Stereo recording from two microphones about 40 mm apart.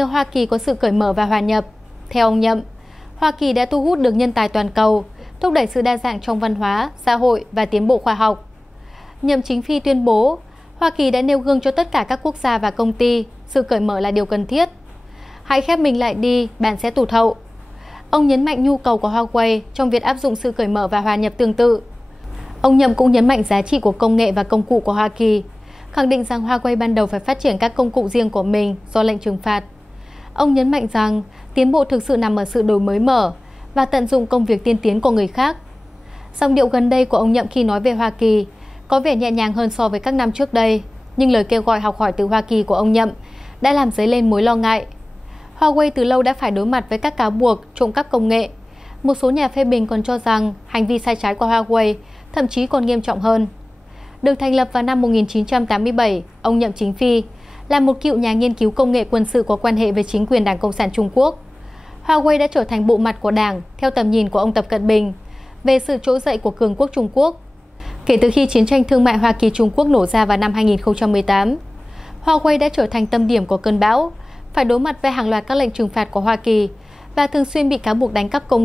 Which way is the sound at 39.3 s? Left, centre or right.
Centre.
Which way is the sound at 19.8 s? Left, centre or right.
Centre.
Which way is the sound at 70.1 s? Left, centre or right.
Centre.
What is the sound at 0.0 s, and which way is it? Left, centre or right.
A woman's voice, centre.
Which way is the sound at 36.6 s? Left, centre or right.
Centre.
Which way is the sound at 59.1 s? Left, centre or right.
Centre.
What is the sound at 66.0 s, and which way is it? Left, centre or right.
A woman's voice, centre.